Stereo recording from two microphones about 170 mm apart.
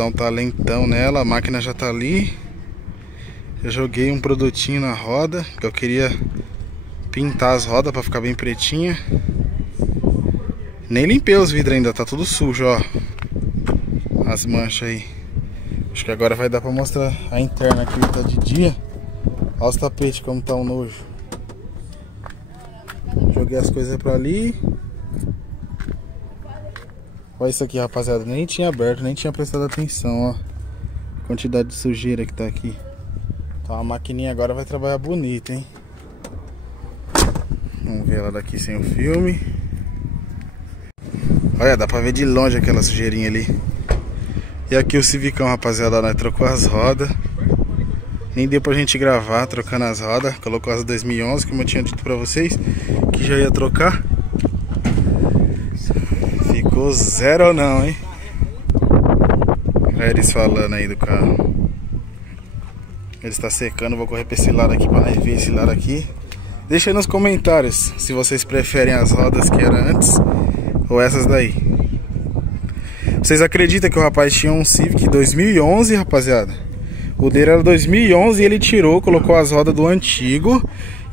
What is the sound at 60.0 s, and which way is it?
Speech, 10° left (ahead or behind).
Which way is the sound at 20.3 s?
25° left (ahead or behind).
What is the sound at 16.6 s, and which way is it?
Speech, 25° left (ahead or behind).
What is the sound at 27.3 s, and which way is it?
Speech, 30° left (ahead or behind).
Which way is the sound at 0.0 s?
15° left (ahead or behind).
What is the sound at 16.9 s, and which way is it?
Speech, 40° left (ahead or behind).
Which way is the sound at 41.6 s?
20° left (ahead or behind).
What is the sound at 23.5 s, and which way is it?
Speech, 25° left (ahead or behind).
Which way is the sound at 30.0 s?
25° left (ahead or behind).